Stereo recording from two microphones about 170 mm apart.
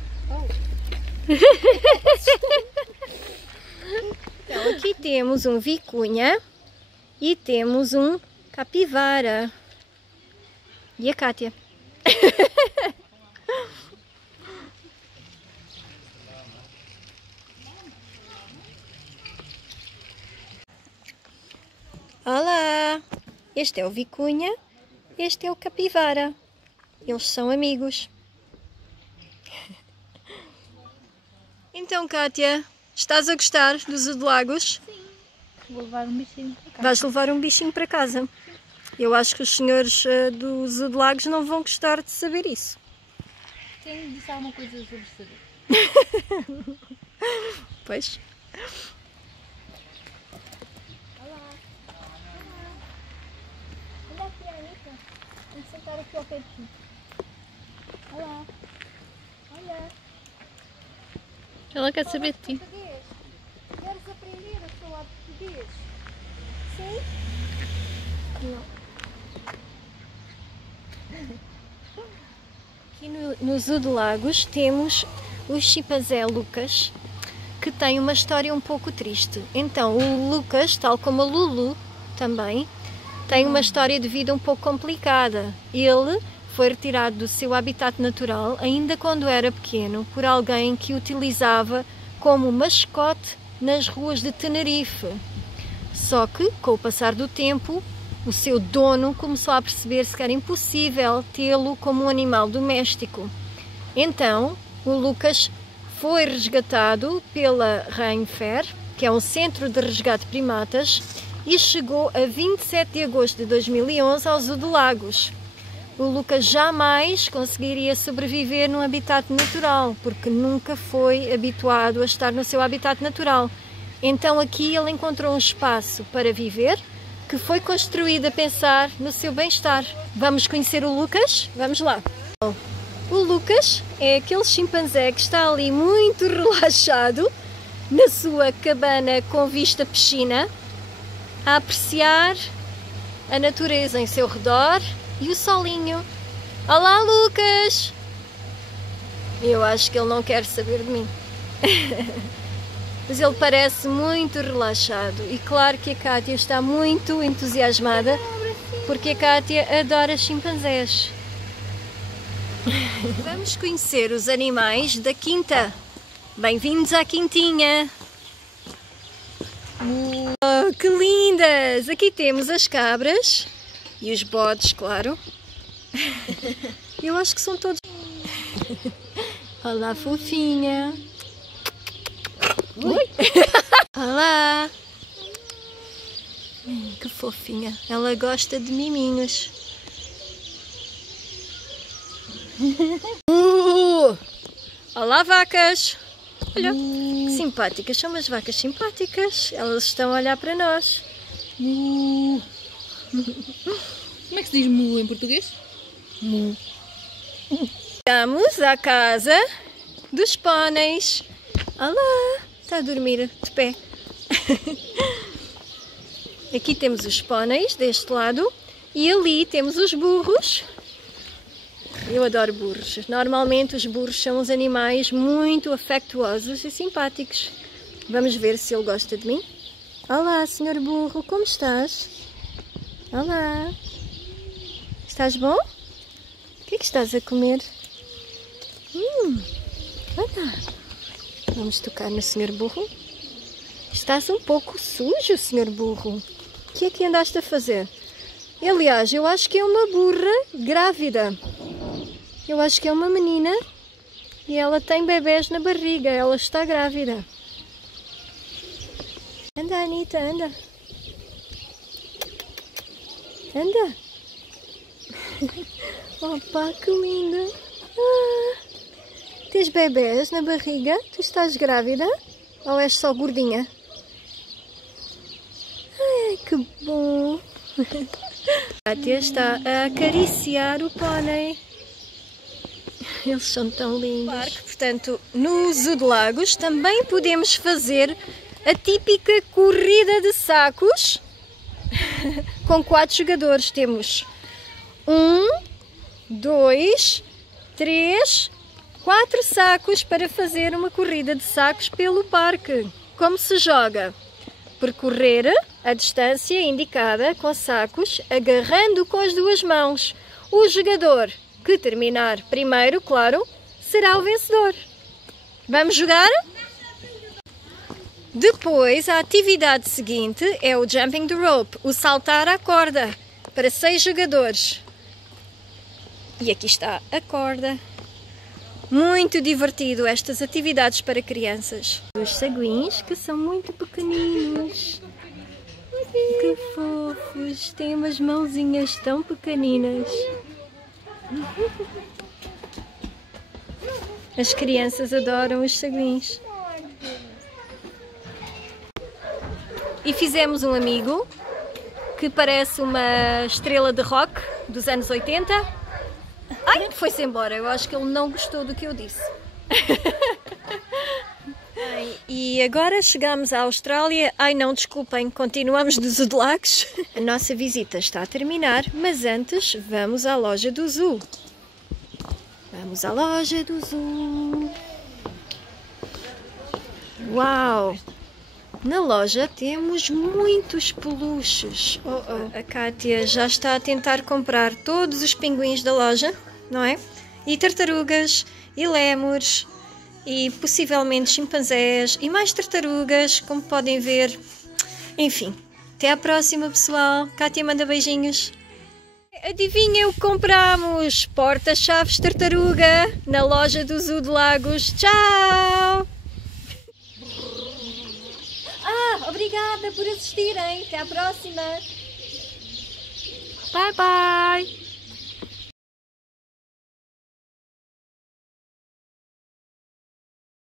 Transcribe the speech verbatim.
Oh. Então, aqui temos um vicunha e temos um capivara. E a Kátia? Olá! Este é o vicunha, este é o capivara. Eles são amigos. Então, Kátia, estás a gostar dos Adolagos? Sim. Vou levar um bichinho para casa. Vais levar um bichinho para casa? Eu acho que os senhores uh, dos Adolagos não vão gostar de saber isso. Quem me disse alguma coisa sobre saber? Pois. Olá. Olá aqui, Anitta. Vamos sentar aqui ao pé de ti. Olá. Olha. Ela quer Fala saber de ti. Português. Queres aprender a falar português? Sim? Não. Aqui no, no Zoo de Lagos temos o chimpanzé Lucas, que tem uma história um pouco triste. Então o Lucas, tal como a Lulu também, tem uma história de vida um pouco complicada. Ele foi retirado do seu habitat natural ainda quando era pequeno por alguém que o utilizava como mascote nas ruas de Tenerife. Só que, com o passar do tempo, o seu dono começou a perceber-se que era impossível tê-lo como um animal doméstico. Então, o Lucas foi resgatado pela Rainfair, que é um centro de resgate de primatas, e chegou a vinte e sete de agosto de dois mil e onze ao Zoo de Lagos. O Lucas jamais conseguiria sobreviver num habitat natural, porque nunca foi habituado a estar no seu habitat natural. Então aqui ele encontrou um espaço para viver, que foi construído a pensar no seu bem-estar. Vamos conhecer o Lucas? Vamos lá! O Lucas é aquele chimpanzé que está ali muito relaxado, na sua cabana com vista piscina, a apreciar a natureza em seu redor e o solinho. Olá, Lucas! Eu acho que ele não quer saber de mim. Mas ele parece muito relaxado. E claro que a Kátia está muito entusiasmada, porque a Kátia adora chimpanzés. Vamos conhecer os animais da quinta. Bem-vindos à quintinha! Oh, que lindas! Aqui temos as cabras e os bodes, claro. Eu acho que são todos... Olá, fofinha! Oi. Olá! Que fofinha! Ela gosta de miminhos. Uh! Olá, vacas! Olha, uh. que simpáticas! São umas vacas simpáticas. Elas estão a olhar para nós. Uh. Como é que se diz mu em português? Mu. Vamos à casa dos póneis. Olá! Está a dormir de pé. Aqui temos os póneis deste lado e ali temos os burros. Eu adoro burros. Normalmente os burros são uns animais muito afetuosos e simpáticos. Vamos ver se ele gosta de mim. Olá, senhor burro, como estás? Olá. Estás bom? O que é que estás a comer? Hum, olha. Vamos tocar no senhor burro. Estás um pouco sujo, senhor burro. O que é que andaste a fazer? Aliás, eu acho que é uma burra grávida. Eu acho que é uma menina e ela tem bebés na barriga. Ela está grávida. Anda, Anitta, anda. Anda. Opa, que linda. Ah, tens bebés na barriga? Tu estás grávida? Ou és só gordinha? Ai, que bom. A tia está a acariciar o pônei. Eles são tão lindos. Parque, portanto, no Zoo de Lagos também podemos fazer a típica corrida de sacos com quatro jogadores. Temos um, dois, três, quatro sacos para fazer uma corrida de sacos pelo parque. Como se joga? Percorrer a distância indicada com sacos, agarrando com as duas mãos. O jogador que terminar primeiro, claro, será o vencedor. Vamos jogar? Depois, a atividade seguinte é o jumping the rope, o saltar à corda, para seis jogadores. E aqui está a corda. Muito divertido estas atividades para crianças. Os saguinhos, que são muito pequeninos. Que fofos, têm umas mãozinhas tão pequeninas. As crianças adoram os saguinhos. E fizemos um amigo que parece uma estrela de rock dos anos oitenta. Ai, foi-se embora. Eu acho que ele não gostou do que eu disse. Bem, e agora chegamos à Austrália. Ai não, desculpem, continuamos do Zoo de Lagos. A nossa visita está a terminar, mas antes vamos à loja do Zoo. Vamos à loja do Zoo. Uau! Na loja temos muitos peluches. Oh, oh. A Kátia já está a tentar comprar todos os pinguins da loja, não é? E tartarugas, e lémures, e possivelmente chimpanzés, e mais tartarugas, como podem ver. Enfim, até à próxima, pessoal. Kátia manda beijinhos. Adivinhem o que compramos? Porta-chaves tartaruga na loja do Zoo de Lagos. Tchau! Ah, obrigada por assistirem. Até à próxima. Bye, bye.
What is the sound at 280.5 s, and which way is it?
A woman's voice, 5° right (ahead or behind).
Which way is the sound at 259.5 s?
20° right (ahead or behind).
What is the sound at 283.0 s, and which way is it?
A woman's voice, centre (ahead or behind).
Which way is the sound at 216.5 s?
5° left (ahead or behind).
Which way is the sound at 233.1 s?
15° right (ahead or behind).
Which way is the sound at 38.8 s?
5° left (ahead or behind).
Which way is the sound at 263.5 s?
15° right (ahead or behind).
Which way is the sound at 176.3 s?
20° left (ahead or behind).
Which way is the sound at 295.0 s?
5° right (ahead or behind).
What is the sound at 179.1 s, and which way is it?
A woman's voice, 5° left (ahead or behind).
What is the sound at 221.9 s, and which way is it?
Speech, centre (ahead or behind).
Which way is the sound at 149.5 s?
Centre (ahead or behind).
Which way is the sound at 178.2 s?
5° left (ahead or behind).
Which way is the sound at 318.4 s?
Centre (ahead or behind).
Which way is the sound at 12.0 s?
5° left (ahead or behind).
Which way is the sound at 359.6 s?
Centre (ahead or behind).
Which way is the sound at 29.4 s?
Centre (ahead or behind).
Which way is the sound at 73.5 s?
5° right (ahead or behind).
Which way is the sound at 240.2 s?
20° right (ahead or behind).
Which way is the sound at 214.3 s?
5° right (ahead or behind).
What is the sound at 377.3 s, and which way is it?
Speech, centre (ahead or behind).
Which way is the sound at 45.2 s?
25° left (ahead or behind).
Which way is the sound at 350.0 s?
Centre (ahead or behind).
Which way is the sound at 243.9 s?
10° right (ahead or behind).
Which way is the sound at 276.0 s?
15° right (ahead or behind).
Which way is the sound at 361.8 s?
Centre (ahead or behind).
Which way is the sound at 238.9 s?
10° right (ahead or behind).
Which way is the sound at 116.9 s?
10° right (ahead or behind).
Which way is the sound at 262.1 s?
20° right (ahead or behind).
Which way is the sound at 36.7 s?
5° left (ahead or behind).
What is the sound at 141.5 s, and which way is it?
Speech, centre (ahead or behind).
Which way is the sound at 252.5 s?
15° right (ahead or behind).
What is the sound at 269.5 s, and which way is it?
Speech, 15° right (ahead or behind).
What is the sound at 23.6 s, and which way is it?
Speech, centre (ahead or behind).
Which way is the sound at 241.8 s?
20° right (ahead or behind).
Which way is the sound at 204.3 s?
60° left (ahead or behind).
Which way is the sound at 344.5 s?
5° right (ahead or behind).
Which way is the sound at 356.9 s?
5° left (ahead or behind).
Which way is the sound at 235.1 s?
15° right (ahead or behind).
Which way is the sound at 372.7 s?
Centre (ahead or behind).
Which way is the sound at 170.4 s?
Centre (ahead or behind).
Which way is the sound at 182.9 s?
5° right (ahead or behind).